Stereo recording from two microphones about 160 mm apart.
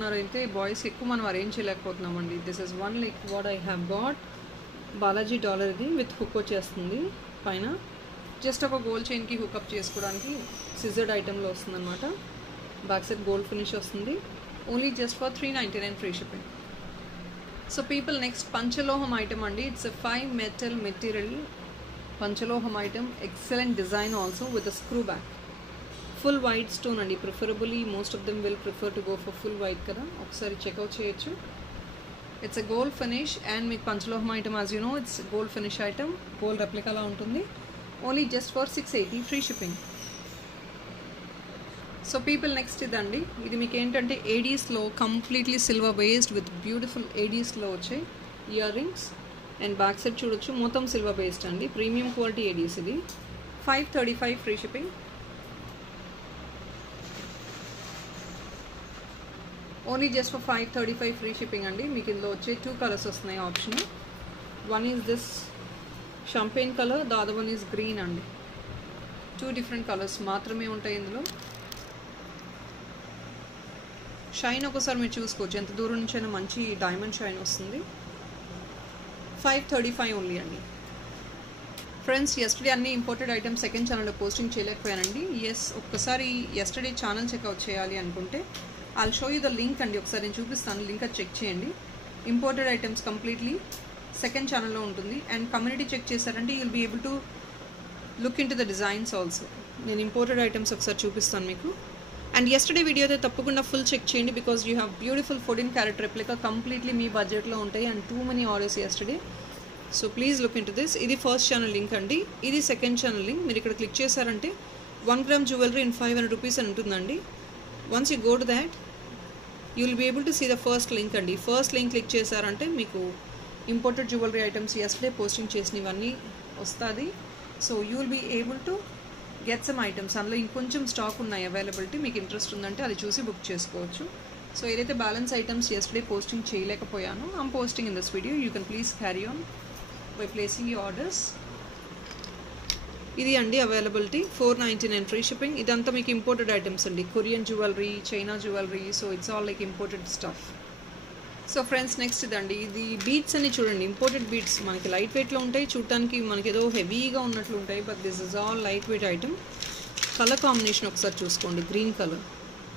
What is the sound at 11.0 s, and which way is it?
Speech, 40° right (ahead or behind).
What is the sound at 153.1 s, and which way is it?
Speech, 40° right (ahead or behind).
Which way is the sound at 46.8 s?
25° left (ahead or behind).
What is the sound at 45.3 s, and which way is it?
Speech, 75° left (ahead or behind).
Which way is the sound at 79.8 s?
10° right (ahead or behind).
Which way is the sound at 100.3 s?
60° right (ahead or behind).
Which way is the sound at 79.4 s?
25° right (ahead or behind).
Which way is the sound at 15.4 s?
Centre (ahead or behind).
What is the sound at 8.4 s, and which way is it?
Speech, 20° right (ahead or behind).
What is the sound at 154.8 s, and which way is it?
Speech, 45° right (ahead or behind).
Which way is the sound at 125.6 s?
35° right (ahead or behind).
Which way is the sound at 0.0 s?
15° right (ahead or behind).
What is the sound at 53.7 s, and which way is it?
A woman's voice, 15° right (ahead or behind).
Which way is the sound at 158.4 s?
45° right (ahead or behind).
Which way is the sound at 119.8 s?
55° right (ahead or behind).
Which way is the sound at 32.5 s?
5° right (ahead or behind).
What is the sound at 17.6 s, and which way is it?
A woman's voice, centre (ahead or behind).